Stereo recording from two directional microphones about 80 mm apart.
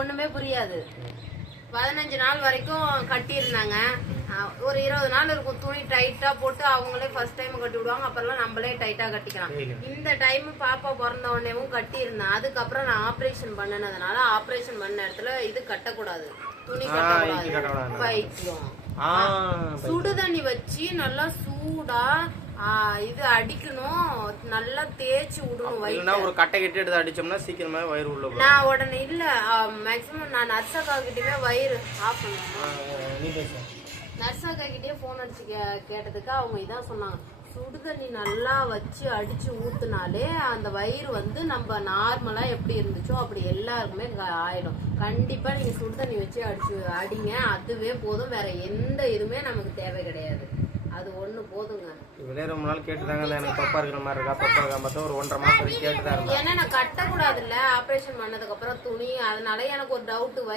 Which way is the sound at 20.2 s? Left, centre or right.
Left.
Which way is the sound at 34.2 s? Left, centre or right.
Left.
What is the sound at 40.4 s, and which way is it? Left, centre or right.
A woman's voice, left.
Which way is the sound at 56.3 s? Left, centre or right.
Left.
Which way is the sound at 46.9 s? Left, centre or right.
Left.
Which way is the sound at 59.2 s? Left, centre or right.
Left.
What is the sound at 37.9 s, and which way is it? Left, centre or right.
A woman's voice, left.